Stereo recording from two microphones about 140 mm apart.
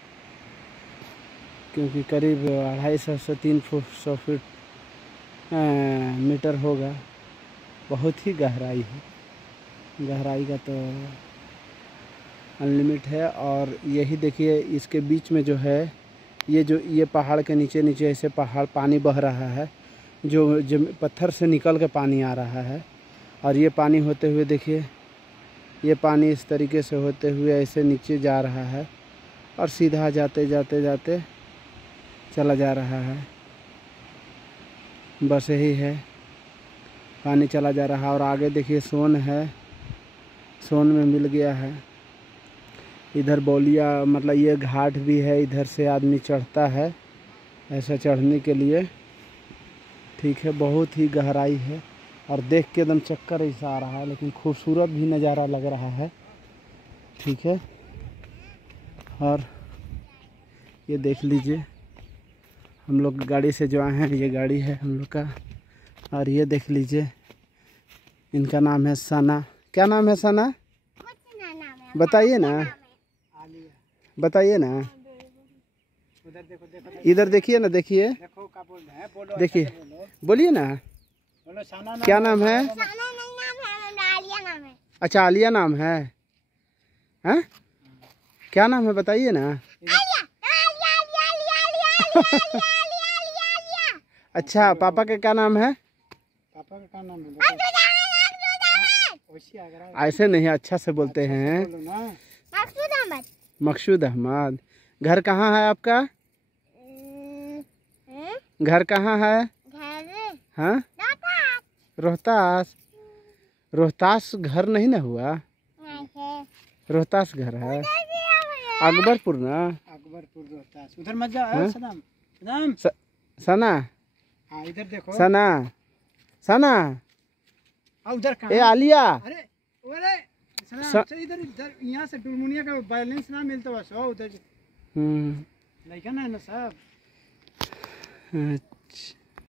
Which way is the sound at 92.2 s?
5° right (ahead or behind).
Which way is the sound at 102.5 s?
25° left (ahead or behind).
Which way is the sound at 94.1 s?
25° left (ahead or behind).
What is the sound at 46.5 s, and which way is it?
Speech, 10° left (ahead or behind).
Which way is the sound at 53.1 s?
40° left (ahead or behind).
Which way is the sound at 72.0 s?
25° left (ahead or behind).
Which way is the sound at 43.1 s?
10° left (ahead or behind).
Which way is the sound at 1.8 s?
15° left (ahead or behind).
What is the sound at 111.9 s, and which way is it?
Speech, 10° left (ahead or behind).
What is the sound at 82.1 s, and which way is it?
Speech, 10° left (ahead or behind).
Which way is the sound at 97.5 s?
15° left (ahead or behind).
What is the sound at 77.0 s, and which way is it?
Speech, 25° left (ahead or behind).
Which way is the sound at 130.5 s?
10° left (ahead or behind).